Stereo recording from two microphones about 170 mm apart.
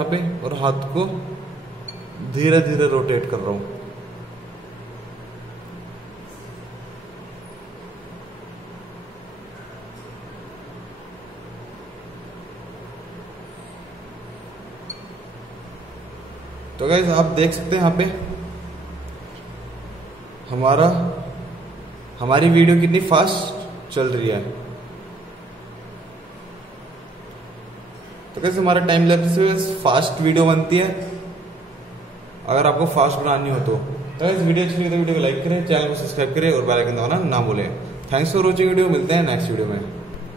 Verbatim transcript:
पे और हाथ को धीरे धीरे रोटेट कर रहा हूं। तो गाइस आप देख सकते हैं यहाँ पे हमारा हमारी वीडियो कितनी फास्ट चल रही है। तो गाइस हमारा टाइम लैप्स से फास्ट वीडियो बनती है, अगर आपको फास्ट बनानी हो तो। तो गाइस वीडियो अच्छी लगी तो वीडियो को लाइक करें, चैनल को सब्सक्राइब करें और बेल आइकन दबाना ना भूलें। थैंक्स फॉर वॉचिंग वीडियो, मिलते हैं नेक्स्ट वीडियो में।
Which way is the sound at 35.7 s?
40° right (ahead or behind).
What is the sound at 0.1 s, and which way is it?
A man's voice, 30° right (ahead or behind).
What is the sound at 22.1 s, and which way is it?
A man's voice, 30° right (ahead or behind).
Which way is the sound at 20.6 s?
35° right (ahead or behind).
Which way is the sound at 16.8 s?
30° right (ahead or behind).